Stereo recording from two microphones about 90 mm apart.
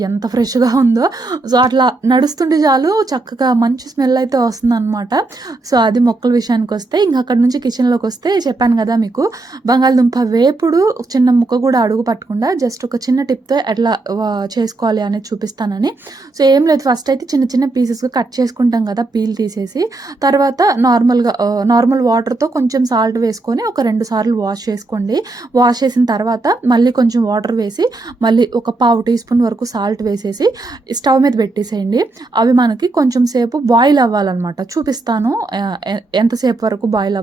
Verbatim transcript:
ఎంత ఫ్రెష్గా ఉందో. సో అట్లా నడుస్తుంటే చాలు చక్కగా మంచి స్మెల్ అయితే వస్తుంది అనమాట. సో అది మొక్కల విషయానికి వస్తే ఇంక అక్కడ నుంచి కిచెన్లోకి వస్తే చెప్పాను కదా మీకు బంగాళదుంప వేపుడు చిన్న ముక్క కూడా అడుగు పట్టకుండా జస్ట్ ఒక చిన్న టిప్తో ఎట్లా చేసుకోవాలి అనేది చూపిస్తానని. సో ఏం లేదు, ఫస్ట్ అయితే చిన్న చిన్న పీసెస్గా కట్ చేసుకుంటాం కదా పీల్ తీసేసి, తర్వాత నార్మల్గా నార్మల్ వాటర్తో కొంచెం సాల్ట్ వేసుకొని ఒక రెండు సార్లు వాష్ చేసుకోండి. వాష్ చేసిన తర్వాత మళ్ళీ కొంచెం వాటర్ వేసి మళ్ళీ ఒక పావు టీ స్పూన్ వరకు సాల్ట్ వేసేసి స్టవ్ మీద పెట్టేసేయండి. అవి మనకి కొంచెం సేపు బాయిల్ అవ్వాలన్నమాట. చూపిస్తాను ఎంతసేపు వరకు బాయిల్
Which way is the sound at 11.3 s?
45° right (ahead or behind).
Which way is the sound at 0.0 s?
45° right (ahead or behind).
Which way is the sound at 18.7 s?
45° right (ahead or behind).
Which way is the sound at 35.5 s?
50° right (ahead or behind).